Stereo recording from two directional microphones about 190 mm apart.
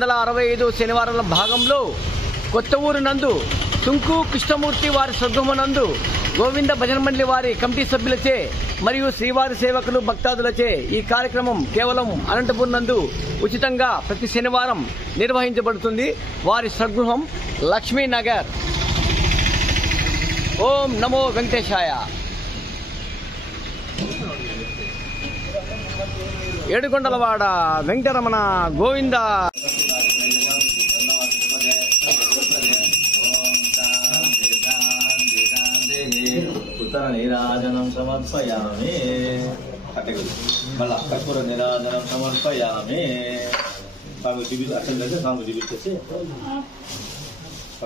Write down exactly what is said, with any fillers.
వందల అరవై ఐదు శనివారాల భాగంలో కొత్త ఊరు నందు తుంకు కృష్ణమూర్తి వారి స్వర్గమునందు గోవింద భజన మండలి వారి కమిటీ సభ్యులచే మరియు శ్రీవారి సేవకులు భక్తాదులచే ఈ కార్యక్రమం కేవలం అనంతపురం నందు ఉచితంగా ప్రతి శనివారం నిర్వహించబడుతుంది. వారి స్వగృహం లక్ష్మీనగర్. ఓం నమో వెంకటేశాయ. ఏడుకొండలవాడ వెంకటరమణ గోవింద. ఉత్తర నీరాజనం సమర్పయామి. మళ్ళా కర్పూర నీరాజనం సమర్పయామి. సాగు చూపి అసలు సాగు చూపించేసి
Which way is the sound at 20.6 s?
5° left (ahead or behind).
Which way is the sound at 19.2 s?
45° right (ahead or behind).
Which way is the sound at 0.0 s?
5° left (ahead or behind).